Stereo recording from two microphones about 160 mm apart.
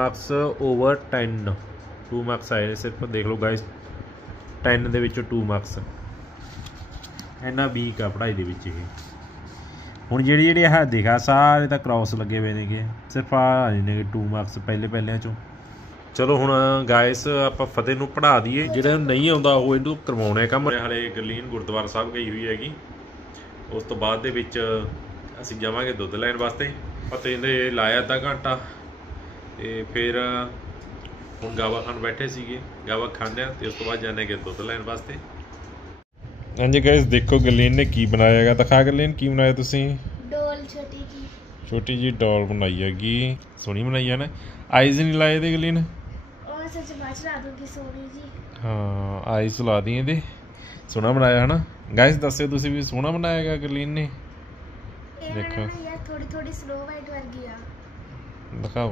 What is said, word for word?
Marks over ten two marks आए सिर्फ देख लो गाइस टेन दे विचों टू मार्क्स इन्ना वीक आ पढ़ाई दे विच ये हुण जिहड़ी जिहड़ी है दिखा सारे तो क्रॉस लगे हुए ने सिर्फ आ ने टू मार्क्स पहले पहले चों। चलो हुण गाइस आपां फतेह नूं पढ़ा दईए जिहड़ा नहीं आउंदा ओह इहनूं करवाउणा काम हले गरलीन गुरुद्वारा साहब गई हुई हैगी उस तो बाद दे विच असीं जावांगे दुੱਧ लैण वास्ते फतेह ने लाया अद्धा घंटा ते फिर हुण गावा खान बैठे सीगे गावा खाने ते उस तो बाद जाने के दुੱਧ लैण वास्ते। हाँ जी गाइस देखो गरलीन ने की बनाया दिखा गरलीन की बनाया तुसीं डोल छोटी जी छोटी जी डॉल बनाई हैगी सोहनी बनाई है ना आईज नहीं लाए दे गरलीन हाँ आईज ला दी ये सोहना बनाया है ना गाइस दस्यो तुसीं भी सोहना बनाया गरलीन ने देखो थोड़ी थोड़ी स्लो वाइट वर्गी आ दिखाओ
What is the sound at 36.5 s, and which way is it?
Speech, 55° left (ahead or behind).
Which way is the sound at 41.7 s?
45° left (ahead or behind).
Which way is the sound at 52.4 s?
10° left (ahead or behind).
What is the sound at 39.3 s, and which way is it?
Speech, 60° left (ahead or behind).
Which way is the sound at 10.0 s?
20° left (ahead or behind).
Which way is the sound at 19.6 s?
35° left (ahead or behind).